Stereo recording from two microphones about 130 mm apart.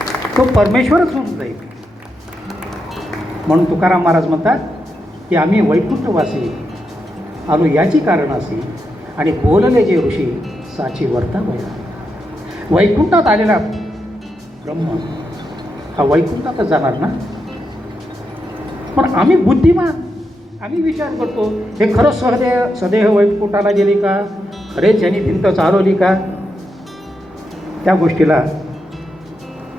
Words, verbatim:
तो परमेश्वरच होऊन जाईल. म्हणून तुकाराम महाराज म्हणतात की आम्ही वैकुंठवासी आलो याची कारण असे, आणि बोलले जे ऋषी साची वर्तावया. वैकुंठात आलेला ब्रह्म हा वैकुंठातच जाणार ना. पण आम्ही बुद्धिमान, आम्ही विचार करतो हे खरंच सदेह सदेह वैकुंठाला गेली का, खरेच यांनी भिंत चालवली का. त्या गोष्टीला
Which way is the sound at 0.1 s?
15° left (ahead or behind).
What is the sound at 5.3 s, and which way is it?
Speech, 15° right (ahead or behind).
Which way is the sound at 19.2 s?
5° right (ahead or behind).